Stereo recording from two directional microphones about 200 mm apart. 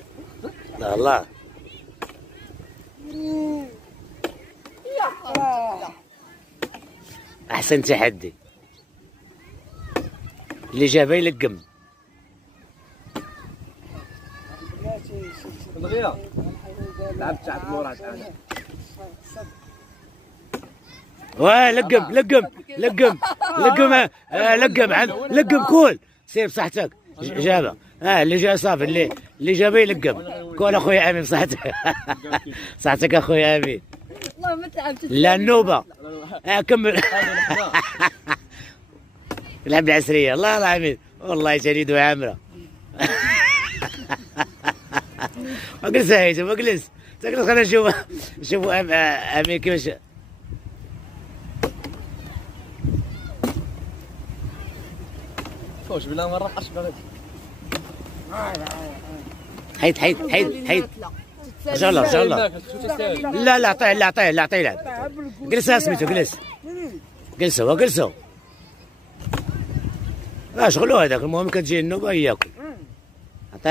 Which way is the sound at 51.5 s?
15° left (ahead or behind).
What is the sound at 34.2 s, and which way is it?
Speech, 15° left (ahead or behind).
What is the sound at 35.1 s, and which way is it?
Speech, 5° left (ahead or behind).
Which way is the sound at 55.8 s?
20° left (ahead or behind).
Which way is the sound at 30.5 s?
5° left (ahead or behind).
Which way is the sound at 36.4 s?
5° left (ahead or behind).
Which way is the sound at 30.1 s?
20° left (ahead or behind).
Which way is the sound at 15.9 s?
20° left (ahead or behind).